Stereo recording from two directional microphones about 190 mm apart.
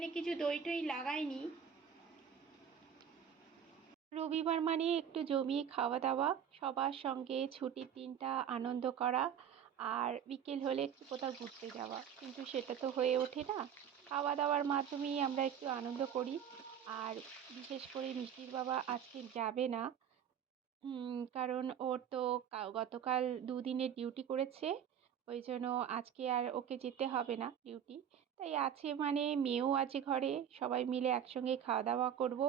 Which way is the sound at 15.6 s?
20° right (ahead or behind).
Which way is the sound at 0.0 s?
Centre (ahead or behind).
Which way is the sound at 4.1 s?
35° right (ahead or behind).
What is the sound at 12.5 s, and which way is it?
Speech, 35° right (ahead or behind).